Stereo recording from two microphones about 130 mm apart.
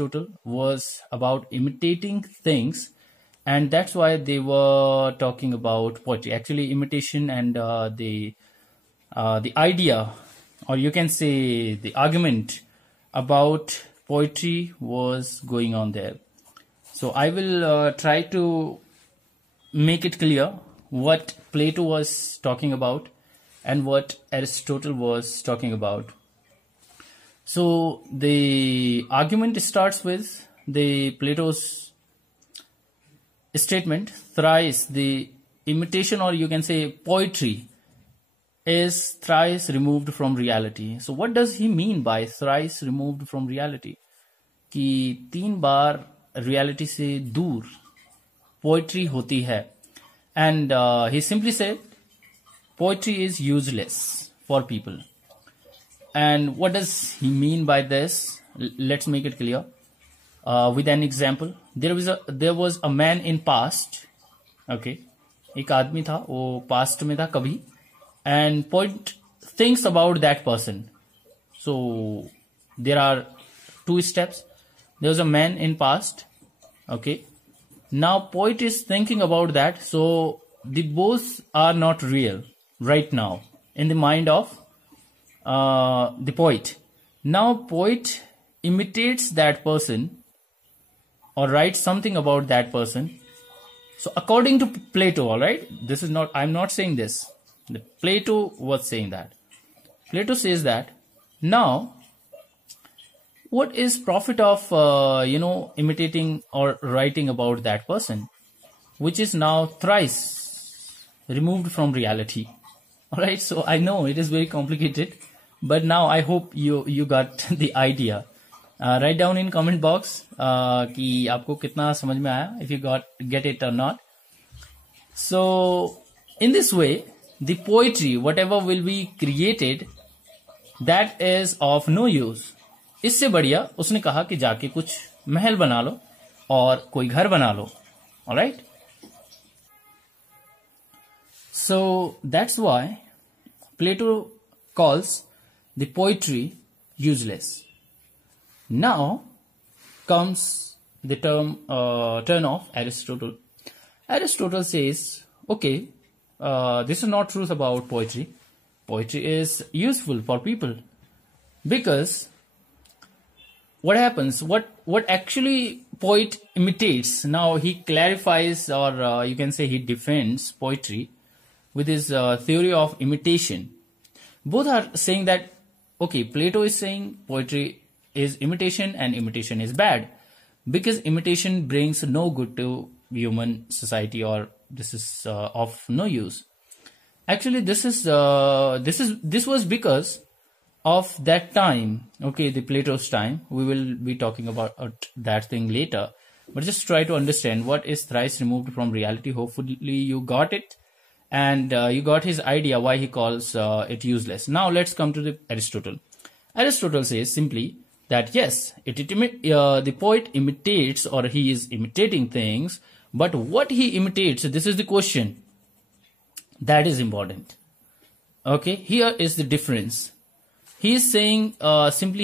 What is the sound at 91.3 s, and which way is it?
Speech, 15° left (ahead or behind).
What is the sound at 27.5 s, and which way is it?
Speech, 15° left (ahead or behind).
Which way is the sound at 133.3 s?
15° left (ahead or behind).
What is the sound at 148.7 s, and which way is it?
Speech, 20° left (ahead or behind).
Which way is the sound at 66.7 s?
15° left (ahead or behind).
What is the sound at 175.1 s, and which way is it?
Speech, 15° left (ahead or behind).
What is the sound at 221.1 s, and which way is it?
Speech, 10° left (ahead or behind).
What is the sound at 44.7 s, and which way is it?
Speech, 15° left (ahead or behind).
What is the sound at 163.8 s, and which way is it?
Speech, 15° left (ahead or behind).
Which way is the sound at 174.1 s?
15° left (ahead or behind).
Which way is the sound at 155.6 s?
15° left (ahead or behind).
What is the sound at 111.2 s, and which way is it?
Speech, 15° left (ahead or behind).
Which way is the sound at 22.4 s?
15° left (ahead or behind).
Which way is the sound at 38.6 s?
15° left (ahead or behind).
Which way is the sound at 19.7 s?
10° left (ahead or behind).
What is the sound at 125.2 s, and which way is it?
Speech, 15° left (ahead or behind).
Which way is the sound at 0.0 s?
15° left (ahead or behind).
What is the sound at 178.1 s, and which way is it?
Speech, 10° left (ahead or behind).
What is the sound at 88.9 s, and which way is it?
Speech, 15° left (ahead or behind).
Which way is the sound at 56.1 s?
15° left (ahead or behind).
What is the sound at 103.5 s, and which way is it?
Speech, 15° left (ahead or behind).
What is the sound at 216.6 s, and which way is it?
Speech, 15° left (ahead or behind).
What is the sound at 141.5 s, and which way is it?
Speech, 20° left (ahead or behind).